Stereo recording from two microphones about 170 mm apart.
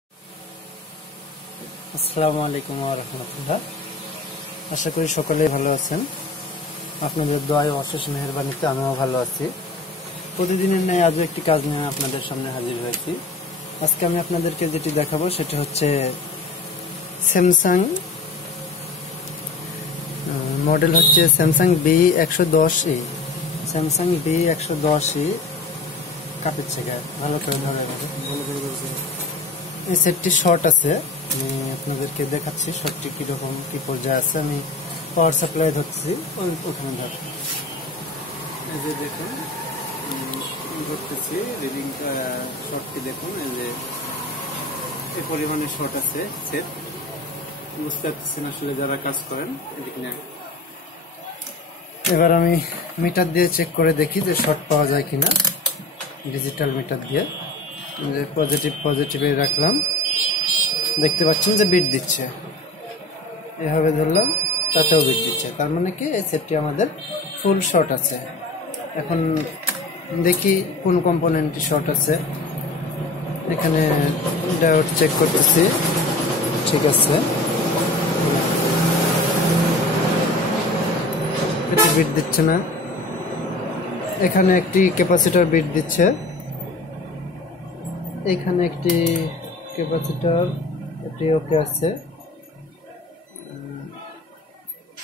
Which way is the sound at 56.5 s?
45° left (ahead or behind).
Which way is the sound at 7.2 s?
30° left (ahead or behind).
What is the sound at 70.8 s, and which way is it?
Speech, 50° left (ahead or behind).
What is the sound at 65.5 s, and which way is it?
Speech, 45° left (ahead or behind).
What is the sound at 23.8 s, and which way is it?
Speech, 40° left (ahead or behind).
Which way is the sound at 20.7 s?
55° left (ahead or behind).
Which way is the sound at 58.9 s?
55° left (ahead or behind).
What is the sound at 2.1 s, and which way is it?
Speech, 35° left (ahead or behind).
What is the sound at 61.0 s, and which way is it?
Speech, 45° left (ahead or behind).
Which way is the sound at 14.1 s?
40° left (ahead or behind).